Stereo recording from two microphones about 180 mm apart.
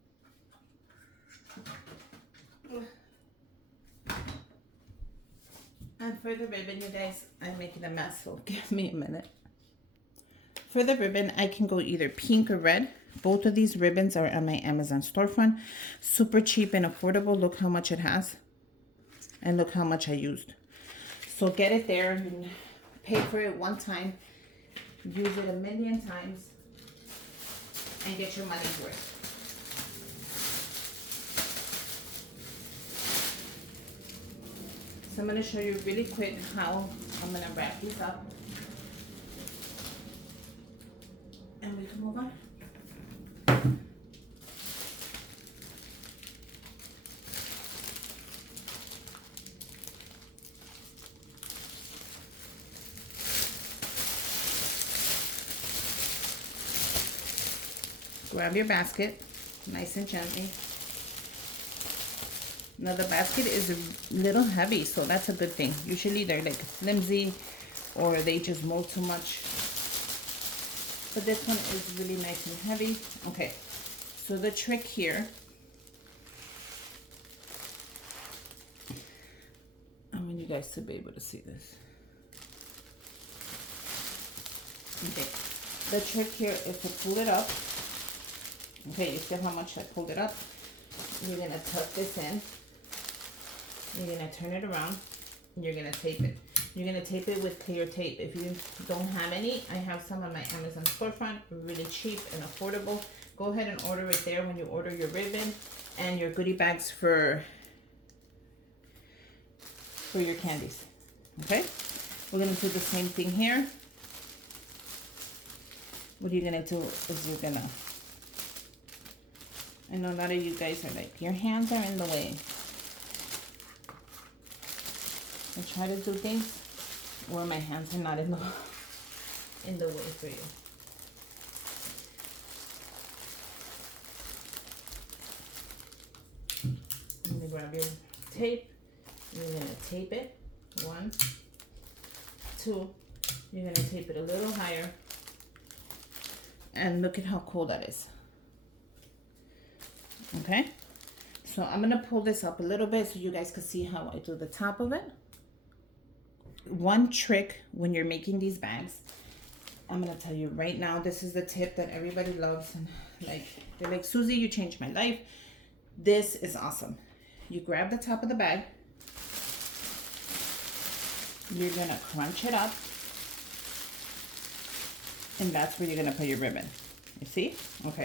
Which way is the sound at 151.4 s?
50° left (ahead or behind).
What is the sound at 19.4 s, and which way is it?
Speech, 50° left (ahead or behind).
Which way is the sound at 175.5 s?
40° left (ahead or behind).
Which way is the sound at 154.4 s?
15° left (ahead or behind).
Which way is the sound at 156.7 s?
45° left (ahead or behind).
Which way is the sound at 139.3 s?
5° left (ahead or behind).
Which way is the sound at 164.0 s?
60° left (ahead or behind).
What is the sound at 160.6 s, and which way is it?
Speech, 55° left (ahead or behind).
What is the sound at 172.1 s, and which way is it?
Speech, 35° left (ahead or behind).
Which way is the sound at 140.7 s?
35° left (ahead or behind).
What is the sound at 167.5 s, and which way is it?
Speech, 55° left (ahead or behind).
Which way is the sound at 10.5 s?
40° left (ahead or behind).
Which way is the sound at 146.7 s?
65° left (ahead or behind).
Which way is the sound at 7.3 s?
55° left (ahead or behind).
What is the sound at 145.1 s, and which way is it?
Crumpling, 5° left (ahead or behind).